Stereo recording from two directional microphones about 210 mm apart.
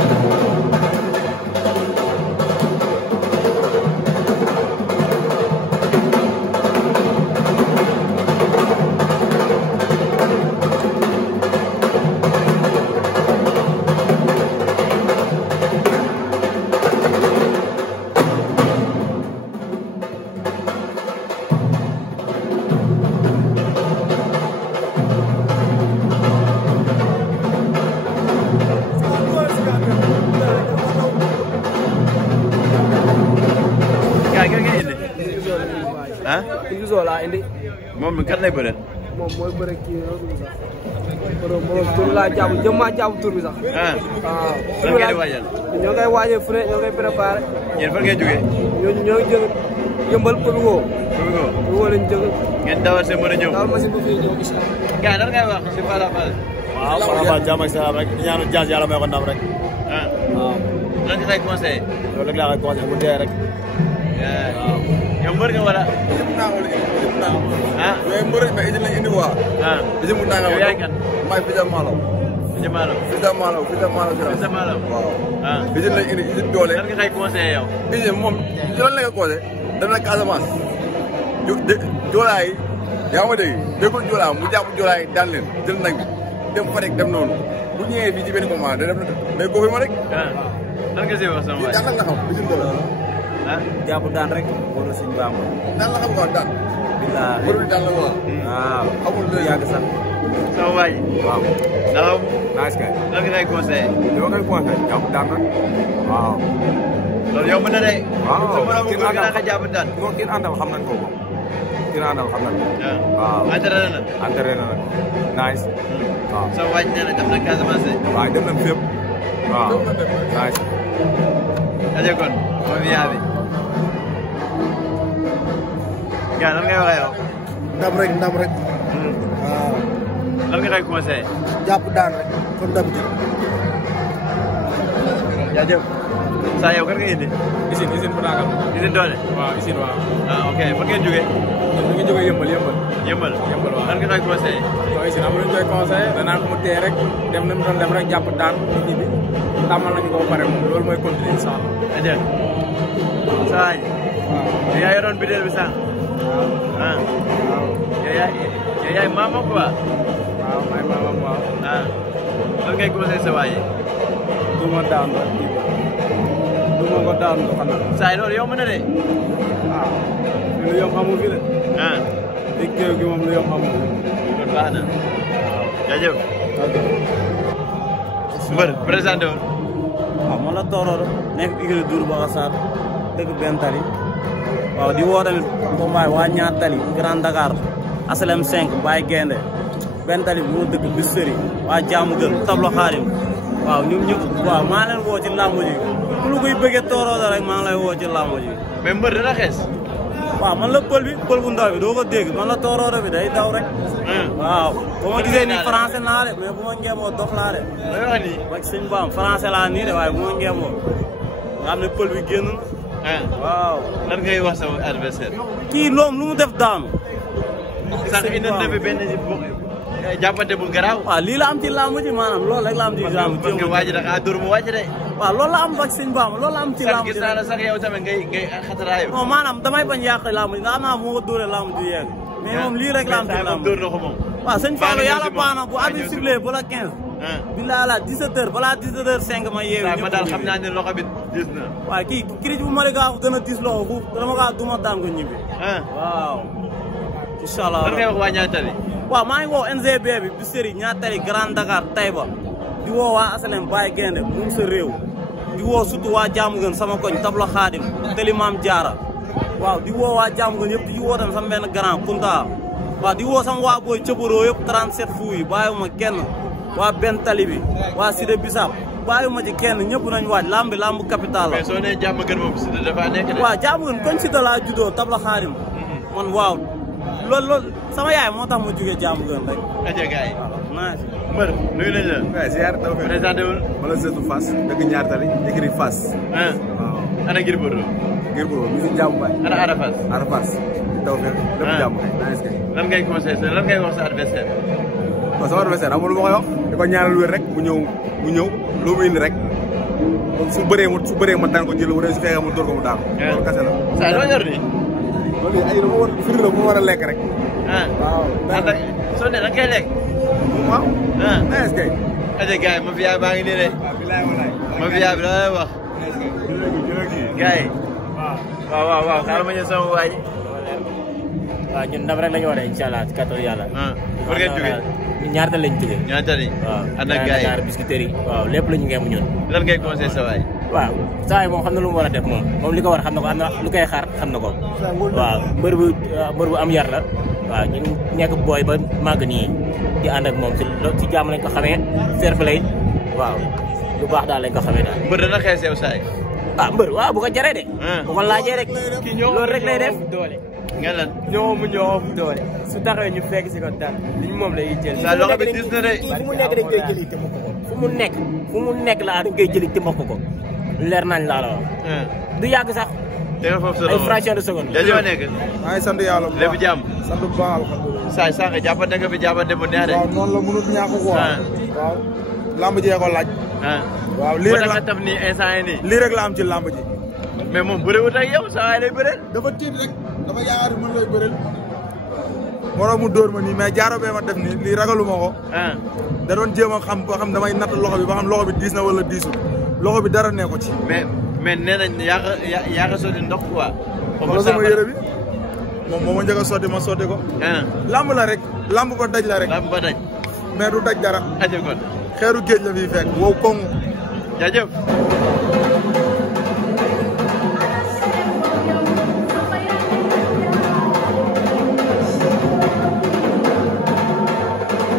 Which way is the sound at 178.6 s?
5° right (ahead or behind).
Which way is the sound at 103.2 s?
5° right (ahead or behind).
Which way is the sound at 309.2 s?
Centre (ahead or behind).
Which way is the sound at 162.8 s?
5° right (ahead or behind).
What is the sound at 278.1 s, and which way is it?
Speech, 15° right (ahead or behind).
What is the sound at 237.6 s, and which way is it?
A man's voice, 15° right (ahead or behind).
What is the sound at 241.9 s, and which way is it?
A man's voice, 15° right (ahead or behind).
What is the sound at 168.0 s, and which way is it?
A man's voice, centre (ahead or behind).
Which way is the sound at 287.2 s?
5° right (ahead or behind).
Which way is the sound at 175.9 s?
5° right (ahead or behind).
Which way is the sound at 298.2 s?
Centre (ahead or behind).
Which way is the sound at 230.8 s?
15° right (ahead or behind).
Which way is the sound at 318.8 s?
10° right (ahead or behind).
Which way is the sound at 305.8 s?
30° right (ahead or behind).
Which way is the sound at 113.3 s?
5° right (ahead or behind).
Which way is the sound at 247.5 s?
Centre (ahead or behind).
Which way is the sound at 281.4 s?
5° right (ahead or behind).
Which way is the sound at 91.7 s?
15° left (ahead or behind).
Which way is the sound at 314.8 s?
Centre (ahead or behind).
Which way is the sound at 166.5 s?
35° right (ahead or behind).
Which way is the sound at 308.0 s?
15° right (ahead or behind).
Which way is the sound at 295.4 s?
Centre (ahead or behind).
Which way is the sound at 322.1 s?
10° right (ahead or behind).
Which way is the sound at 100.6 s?
10° right (ahead or behind).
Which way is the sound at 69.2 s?
5° right (ahead or behind).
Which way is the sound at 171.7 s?
5° right (ahead or behind).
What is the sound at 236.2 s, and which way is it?
A man's voice, 15° right (ahead or behind).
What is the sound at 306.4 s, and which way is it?
Speech, 15° right (ahead or behind).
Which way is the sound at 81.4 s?
10° right (ahead or behind).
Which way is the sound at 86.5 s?
10° right (ahead or behind).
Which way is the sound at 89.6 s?
Centre (ahead or behind).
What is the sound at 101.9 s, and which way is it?
Speech, 5° right (ahead or behind).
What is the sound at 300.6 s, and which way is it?
Speech, centre (ahead or behind).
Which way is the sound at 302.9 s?
5° right (ahead or behind).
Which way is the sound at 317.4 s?
10° right (ahead or behind).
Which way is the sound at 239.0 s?
Centre (ahead or behind).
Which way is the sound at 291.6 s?
5° right (ahead or behind).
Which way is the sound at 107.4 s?
5° right (ahead or behind).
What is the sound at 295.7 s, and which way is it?
Speech, 15° right (ahead or behind).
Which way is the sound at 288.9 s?
10° right (ahead or behind).